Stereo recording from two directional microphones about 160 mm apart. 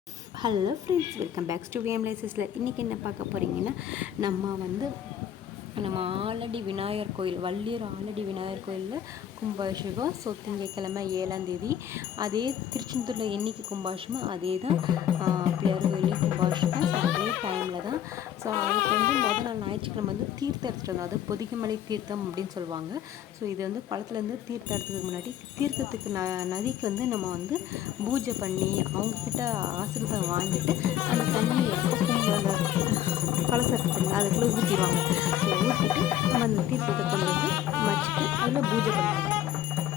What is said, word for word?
Hello friends, welcome packs to VM லைசஸில். இன்றைக்கி என்ன பார்க்க போகிறீங்கன்னா, நம்ம வந்து நம்ம ஆலடி விநாயகர் கோயில், வள்ளியூர் ஆலடி விநாயகர் கோயிலில் கும்பாபிஷேகம். ஸோ திங்கட்கிழமை ஏழாம் தேதி. அதே திருச்செந்தூரில் என்றைக்கு கும்பாபிஷேகம் அதே தான் பிள்ளையார் கோயிலையும் கும்பாபிஷேகம். ஸோ அதே டைமில் தான். ஸோ அதுக்கு வந்து முதல் நாள் ஞாயிற்றுக்கிழமை வந்து தீர்த்தம் எடுத்துகிட்டு வந்தோம். அது பொதிகமலை தீர்த்தம் அப்படின்னு சொல்லுவாங்க. ஸோ இது வந்து பழத்துலேருந்து தீர்த்தம் எடுத்துக்கு முன்னாடி தீர்த்தத்துக்கு ந நதிக்கு வந்து நம்ம வந்து பூஜை பண்ணி அவங்கக்கிட்ட ஆசீர்வாதம் வாங்கிட்டு அந்த தண்ணி எப்போ கலசரத்தில் அதுக்குள்ளே ஊற்றிடுவாங்க. ஸோ ஊற்றிட்டு நம்ம அந்த தீர்த்தத்தை கொண்டு வந்து வச்சுட்டு அதில் பூஜை பண்ணுவாங்க.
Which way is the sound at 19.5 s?
30° right (ahead or behind).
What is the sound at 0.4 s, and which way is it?
A woman's voice, 25° right (ahead or behind).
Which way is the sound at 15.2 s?
25° right (ahead or behind).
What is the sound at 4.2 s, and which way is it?
Speech, 25° right (ahead or behind).